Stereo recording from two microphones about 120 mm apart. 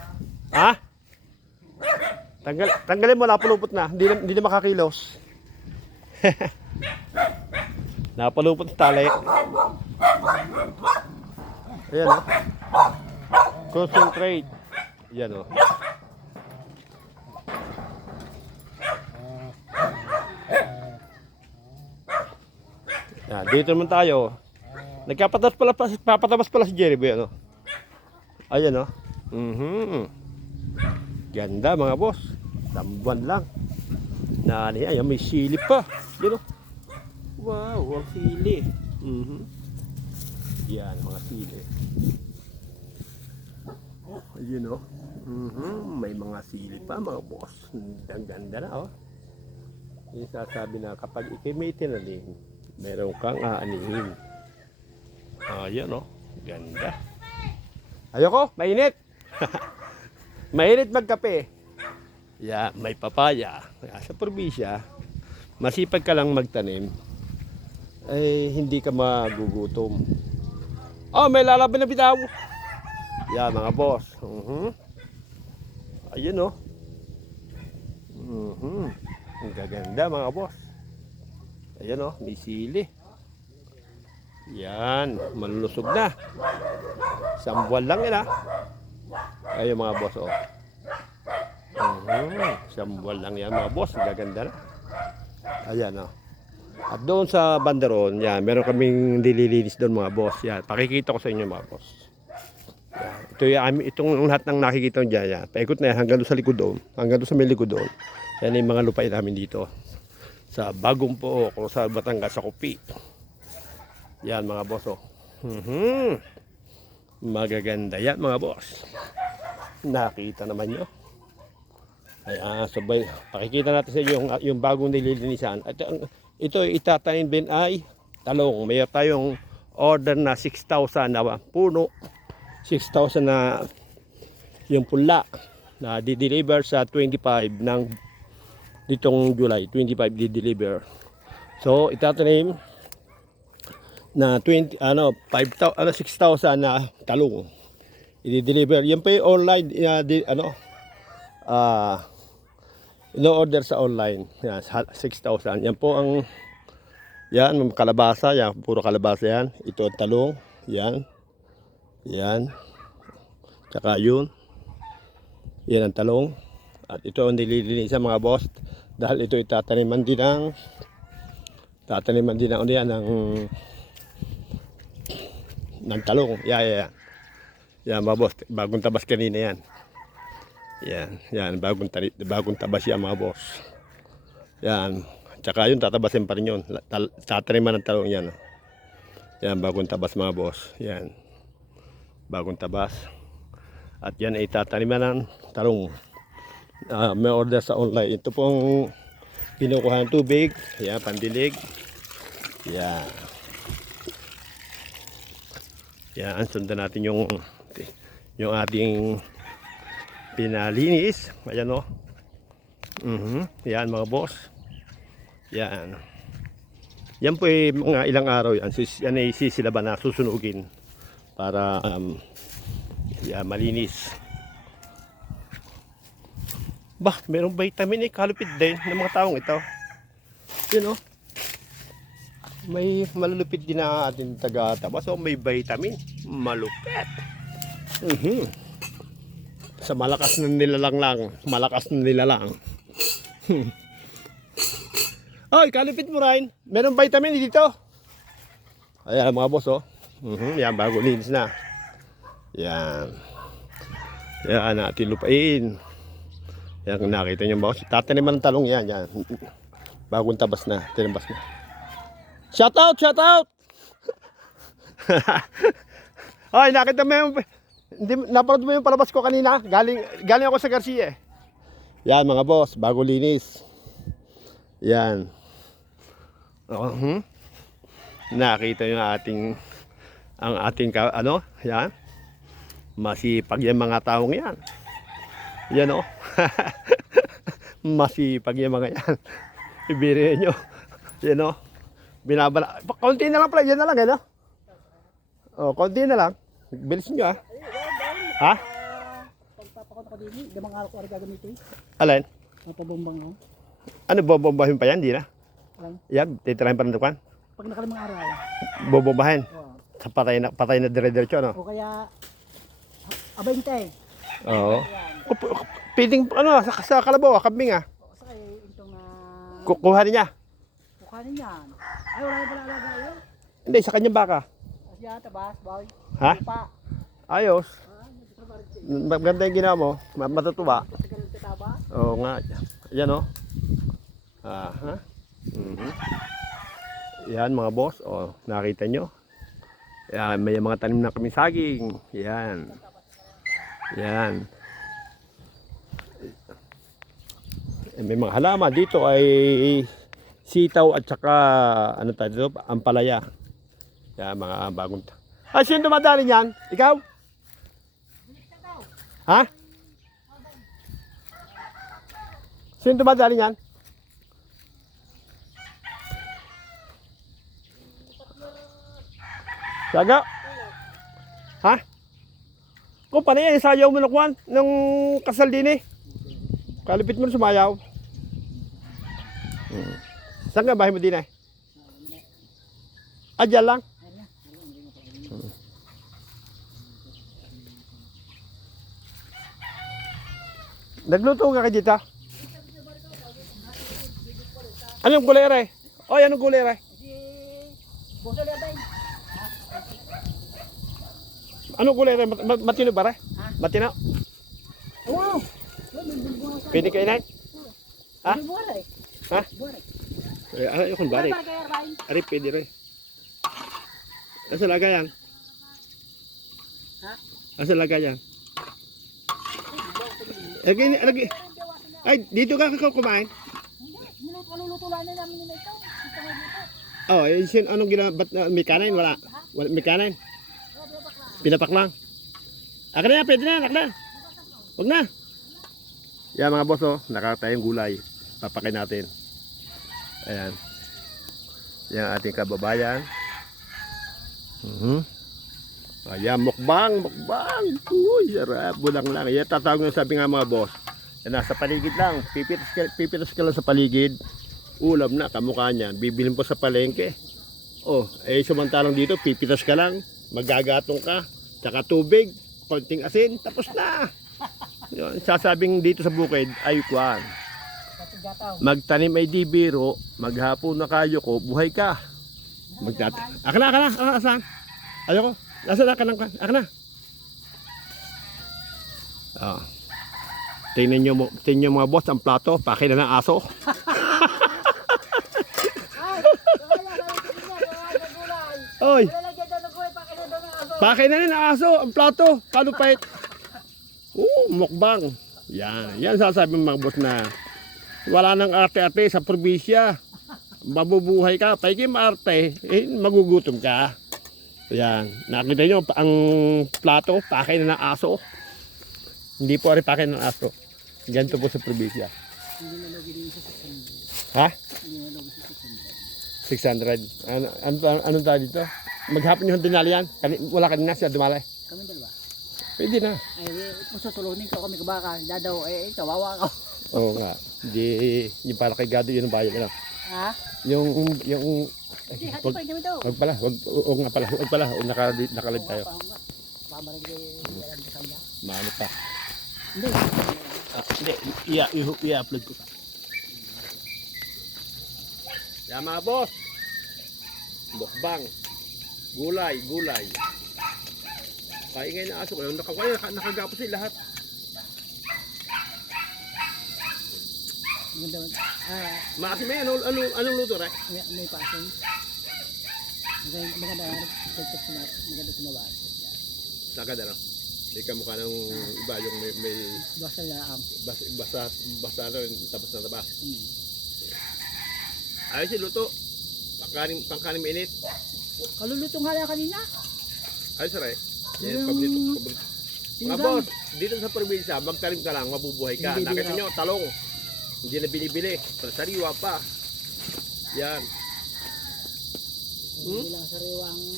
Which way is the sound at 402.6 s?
55° right (ahead or behind).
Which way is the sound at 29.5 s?
5° left (ahead or behind).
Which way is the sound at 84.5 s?
5° right (ahead or behind).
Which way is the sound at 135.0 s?
50° right (ahead or behind).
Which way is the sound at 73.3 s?
20° right (ahead or behind).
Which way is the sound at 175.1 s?
65° right (ahead or behind).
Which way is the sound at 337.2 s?
15° right (ahead or behind).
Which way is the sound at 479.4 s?
70° right (ahead or behind).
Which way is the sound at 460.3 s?
75° right (ahead or behind).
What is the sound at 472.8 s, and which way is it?
Speech, 90° right.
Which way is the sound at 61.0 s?
30° right (ahead or behind).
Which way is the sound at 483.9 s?
75° right (ahead or behind).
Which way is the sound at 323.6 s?
45° right (ahead or behind).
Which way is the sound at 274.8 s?
35° right (ahead or behind).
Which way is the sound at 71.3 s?
60° right (ahead or behind).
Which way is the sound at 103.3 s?
30° right (ahead or behind).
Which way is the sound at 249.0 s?
45° right (ahead or behind).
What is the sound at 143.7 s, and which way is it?
Dog, 45° right (ahead or behind).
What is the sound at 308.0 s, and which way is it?
Chicken, 10° right (ahead or behind).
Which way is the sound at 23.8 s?
50° right (ahead or behind).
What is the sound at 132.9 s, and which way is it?
Speech, 50° right (ahead or behind).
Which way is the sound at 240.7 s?
10° right (ahead or behind).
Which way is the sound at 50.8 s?
35° right (ahead or behind).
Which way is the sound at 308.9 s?
15° right (ahead or behind).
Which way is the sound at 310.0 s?
90° right.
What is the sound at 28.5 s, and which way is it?
Speech, 40° right (ahead or behind).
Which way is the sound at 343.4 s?
15° left (ahead or behind).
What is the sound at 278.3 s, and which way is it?
Speech, centre (ahead or behind).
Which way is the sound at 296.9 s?
45° right (ahead or behind).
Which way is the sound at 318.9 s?
30° left (ahead or behind).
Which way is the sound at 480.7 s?
70° right (ahead or behind).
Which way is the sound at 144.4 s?
75° right (ahead or behind).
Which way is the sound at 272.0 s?
65° right (ahead or behind).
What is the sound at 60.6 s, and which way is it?
Speech, 45° right (ahead or behind).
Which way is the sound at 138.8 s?
40° right (ahead or behind).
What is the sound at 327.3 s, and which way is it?
Speech, 45° right (ahead or behind).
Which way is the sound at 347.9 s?
60° right (ahead or behind).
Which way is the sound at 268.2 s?
45° right (ahead or behind).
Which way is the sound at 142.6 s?
60° right (ahead or behind).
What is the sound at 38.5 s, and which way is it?
Speech, 55° right (ahead or behind).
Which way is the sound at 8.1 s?
55° right (ahead or behind).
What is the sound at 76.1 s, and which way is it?
Speech, 20° right (ahead or behind).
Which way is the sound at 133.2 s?
30° right (ahead or behind).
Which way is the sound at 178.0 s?
15° right (ahead or behind).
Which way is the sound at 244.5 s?
10° right (ahead or behind).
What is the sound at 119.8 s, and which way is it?
Speech, 25° right (ahead or behind).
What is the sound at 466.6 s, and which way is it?
Speech, 45° right (ahead or behind).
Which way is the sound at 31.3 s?
45° right (ahead or behind).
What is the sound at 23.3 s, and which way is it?
A man's voice, 40° right (ahead or behind).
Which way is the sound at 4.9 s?
45° right (ahead or behind).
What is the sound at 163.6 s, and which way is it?
Speech, 45° right (ahead or behind).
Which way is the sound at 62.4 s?
10° right (ahead or behind).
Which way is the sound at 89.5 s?
30° right (ahead or behind).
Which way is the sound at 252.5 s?
25° right (ahead or behind).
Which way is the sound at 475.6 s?
90° right.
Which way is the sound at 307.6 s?
30° right (ahead or behind).